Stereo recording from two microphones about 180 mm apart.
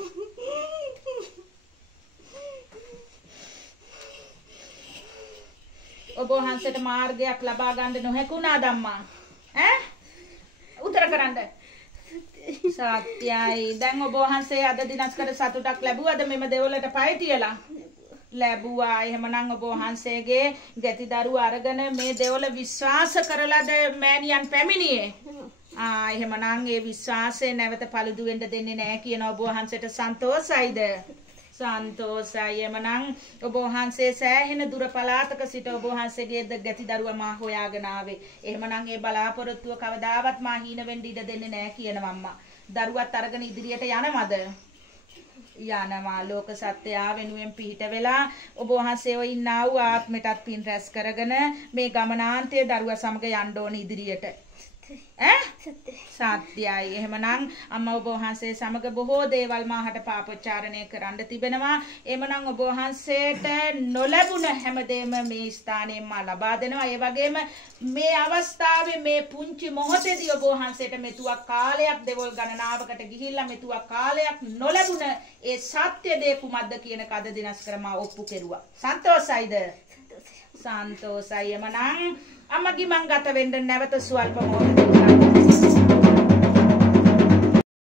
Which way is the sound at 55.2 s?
25° right (ahead or behind).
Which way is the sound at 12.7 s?
20° right (ahead or behind).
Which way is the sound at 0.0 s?
30° right (ahead or behind).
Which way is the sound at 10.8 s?
25° right (ahead or behind).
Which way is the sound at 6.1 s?
20° right (ahead or behind).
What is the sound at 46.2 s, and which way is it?
A woman's voice, 15° right (ahead or behind).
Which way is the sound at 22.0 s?
20° right (ahead or behind).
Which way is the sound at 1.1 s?
30° right (ahead or behind).